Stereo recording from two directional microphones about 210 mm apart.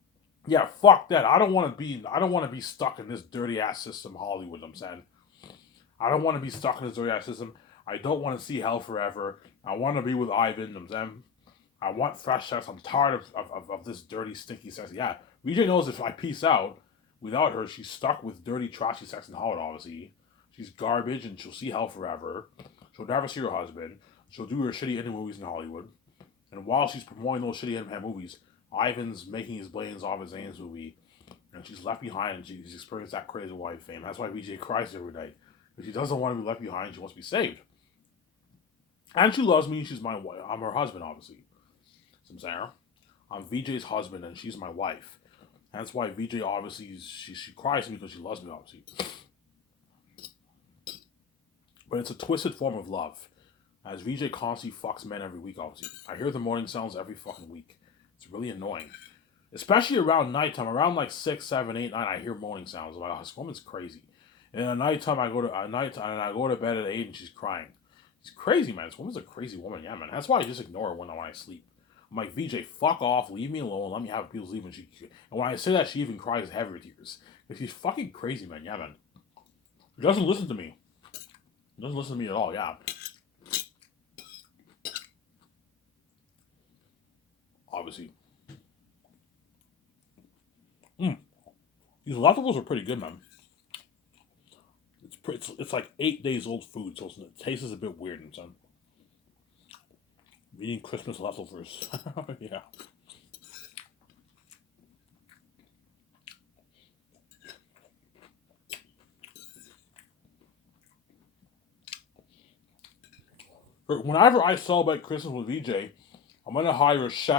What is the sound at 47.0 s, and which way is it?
Speech, 20° left (ahead or behind).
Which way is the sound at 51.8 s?
25° left (ahead or behind).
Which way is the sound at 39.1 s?
20° left (ahead or behind).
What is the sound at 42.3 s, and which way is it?
Speech, 25° left (ahead or behind).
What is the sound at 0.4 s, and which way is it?
Speech, 20° left (ahead or behind).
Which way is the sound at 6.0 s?
20° left (ahead or behind).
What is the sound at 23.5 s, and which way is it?
Speech, 20° left (ahead or behind).